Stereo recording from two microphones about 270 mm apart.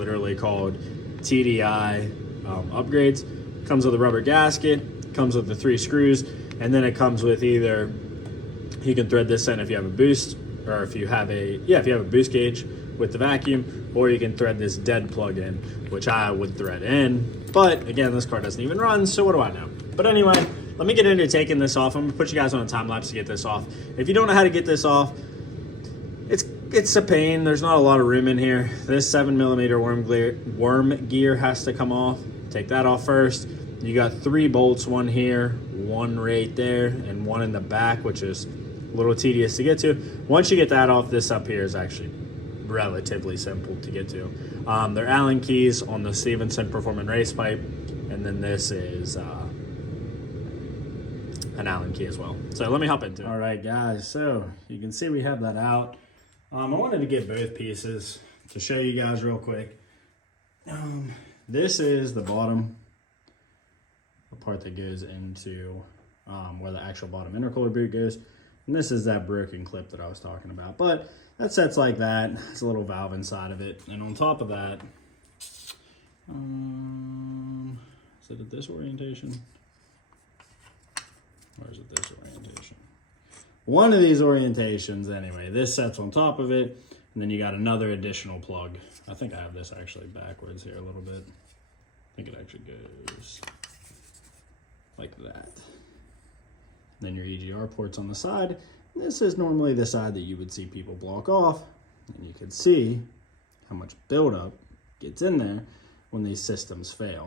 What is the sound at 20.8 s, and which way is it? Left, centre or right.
A man's voice, centre.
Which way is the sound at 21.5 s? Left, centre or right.
Centre.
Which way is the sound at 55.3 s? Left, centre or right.
Left.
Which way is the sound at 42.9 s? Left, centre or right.
Centre.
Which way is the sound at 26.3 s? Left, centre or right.
Centre.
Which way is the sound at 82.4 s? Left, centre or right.
Centre.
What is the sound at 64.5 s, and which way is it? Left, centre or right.
Speech, centre.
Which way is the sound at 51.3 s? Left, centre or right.
Centre.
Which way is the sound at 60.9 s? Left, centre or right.
Left.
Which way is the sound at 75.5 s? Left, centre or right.
Left.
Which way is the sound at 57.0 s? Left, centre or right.
Centre.